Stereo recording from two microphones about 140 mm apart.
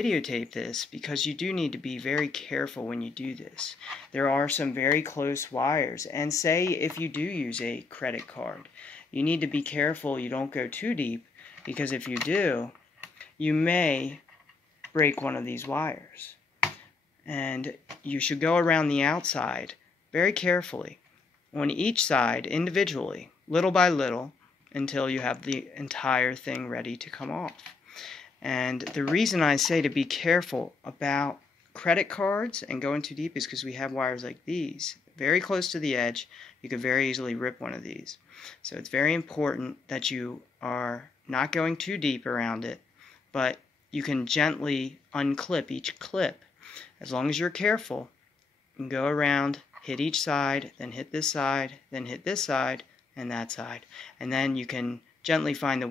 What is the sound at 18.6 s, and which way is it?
Speech, 5° left (ahead or behind).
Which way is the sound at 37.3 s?
5° left (ahead or behind).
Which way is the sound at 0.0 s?
5° left (ahead or behind).